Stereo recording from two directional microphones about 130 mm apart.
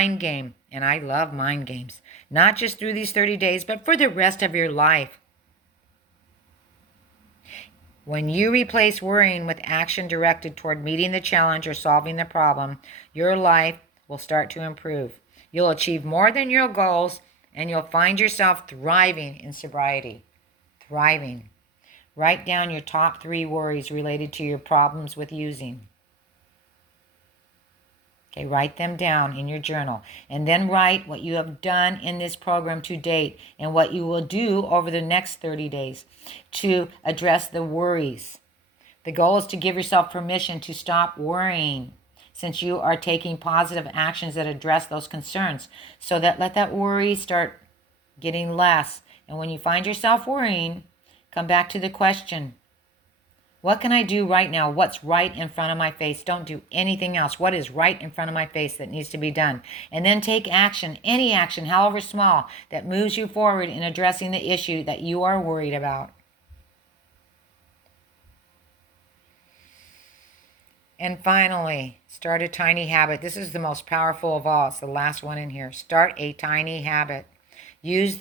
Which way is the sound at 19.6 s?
80° left.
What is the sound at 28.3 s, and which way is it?
Speech, 65° left (ahead or behind).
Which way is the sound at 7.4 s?
65° left (ahead or behind).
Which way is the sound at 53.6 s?
45° left (ahead or behind).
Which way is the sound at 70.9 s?
65° left (ahead or behind).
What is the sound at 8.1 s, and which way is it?
Speech, 65° left (ahead or behind).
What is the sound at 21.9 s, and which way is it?
Speech, 75° left (ahead or behind).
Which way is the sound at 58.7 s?
55° left (ahead or behind).